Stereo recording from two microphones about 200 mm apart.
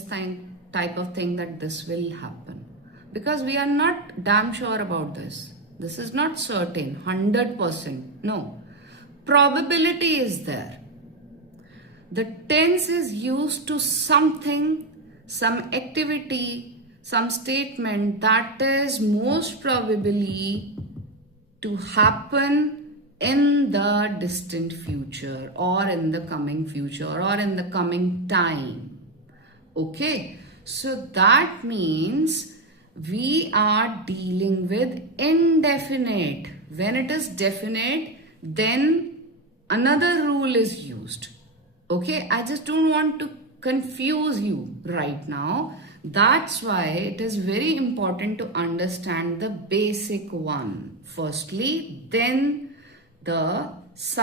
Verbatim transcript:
type of thing that this will happen, because we are not damn sure about this. This is not certain, one hundred percent. No. Probability is there. The tense is used to something, some activity, some statement that is most probably to happen in the distant future or in the coming future or in the coming time. Okay, so that means we are dealing with indefinite. When it is definite, then another rule is used. Okay, I just don't want to confuse you right now. That's why it is very important to understand the basic one firstly, then the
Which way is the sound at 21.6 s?
55° right (ahead or behind).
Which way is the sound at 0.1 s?
60° right (ahead or behind).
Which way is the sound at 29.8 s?
55° right (ahead or behind).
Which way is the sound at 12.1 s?
60° right (ahead or behind).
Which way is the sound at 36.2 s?
60° right (ahead or behind).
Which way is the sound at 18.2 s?
60° right (ahead or behind).